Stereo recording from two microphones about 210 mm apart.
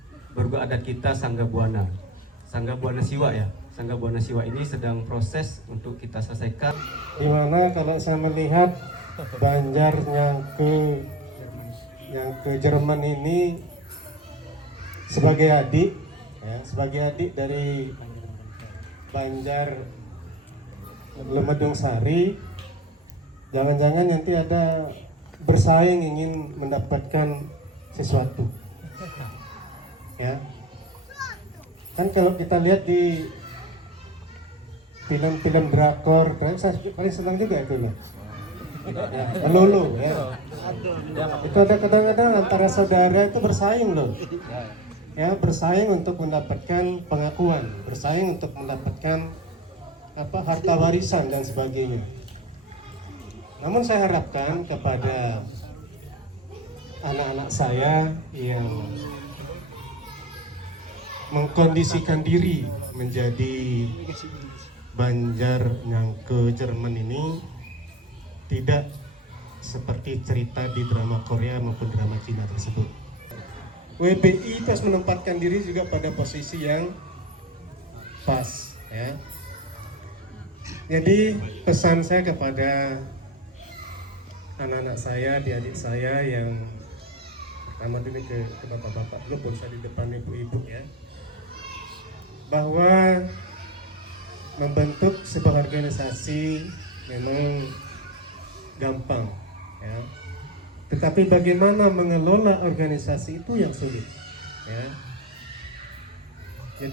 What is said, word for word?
Bergu adat kita Sangga Buana, Sangga Buana Siwa ya. Sangga Buana Siwa ini sedang proses untuk kita selesaikan. Dimana kalau saya melihat Banjar yang ke yang ke Jerman ini sebagai adik, ya, sebagai adik dari Banjar Lemedung Sari, jangan-jangan nanti ada bersaing ingin mendapatkan sesuatu, ya kan kalau kita lihat di film-film drakor, kan saya paling senang juga itu loh, ya, Melulu, ya. Itu ada kadang-kadang antara saudara itu bersaing loh, ya bersaing untuk mendapatkan pengakuan, bersaing untuk mendapatkan apa harta warisan dan sebagainya. Namun saya harapkan kepada anak-anak saya yang mengkondisikan diri menjadi Banjar yang ke Jerman ini tidak seperti cerita di drama Korea maupun drama Cina tersebut. W P I terus menempatkan diri juga pada posisi yang pas, ya. Jadi pesan saya kepada anak-anak saya, adik-adik saya yang pertama dulu ke, ke bapak-bapak dulu, pun saya di depan ibu-ibu, ya, bahwa membentuk sebuah organisasi memang gampang, ya, tetapi bagaimana mengelola organisasi itu yang sulit, ya.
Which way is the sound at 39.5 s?
35° right (ahead or behind).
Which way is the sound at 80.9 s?
40° right (ahead or behind).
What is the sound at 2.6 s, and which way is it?
A man's voice, 40° right (ahead or behind).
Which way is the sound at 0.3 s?
40° right (ahead or behind).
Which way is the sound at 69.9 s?
40° right (ahead or behind).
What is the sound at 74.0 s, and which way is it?
A man's voice, 40° right (ahead or behind).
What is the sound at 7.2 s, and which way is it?
A man's voice, 30° right (ahead or behind).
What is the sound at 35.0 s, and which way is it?
Speech, 30° right (ahead or behind).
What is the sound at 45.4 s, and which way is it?
Speech, 40° right (ahead or behind).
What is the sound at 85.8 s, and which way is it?
Speech, 45° right (ahead or behind).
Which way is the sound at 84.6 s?
45° right (ahead or behind).